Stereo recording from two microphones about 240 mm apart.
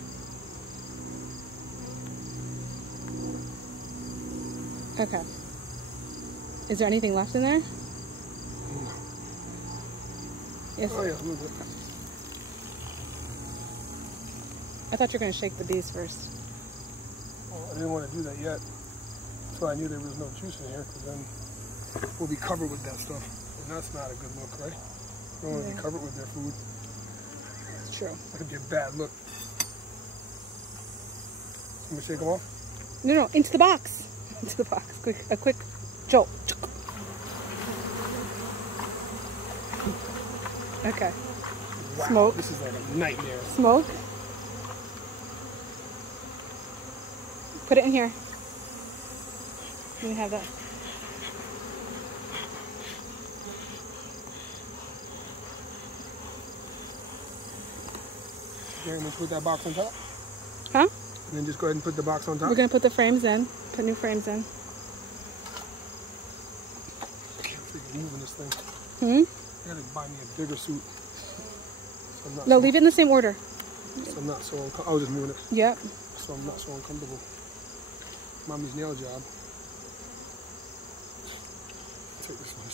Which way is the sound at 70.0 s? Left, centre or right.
Centre.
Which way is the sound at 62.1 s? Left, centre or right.
Centre.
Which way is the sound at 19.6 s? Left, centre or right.
Centre.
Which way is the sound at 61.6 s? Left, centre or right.
Centre.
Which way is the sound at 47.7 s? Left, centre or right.
Centre.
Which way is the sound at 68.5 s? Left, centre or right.
Centre.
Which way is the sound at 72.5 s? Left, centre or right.
Centre.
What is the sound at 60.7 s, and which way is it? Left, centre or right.
Insect, right.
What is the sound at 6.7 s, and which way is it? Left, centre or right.
Speech, centre.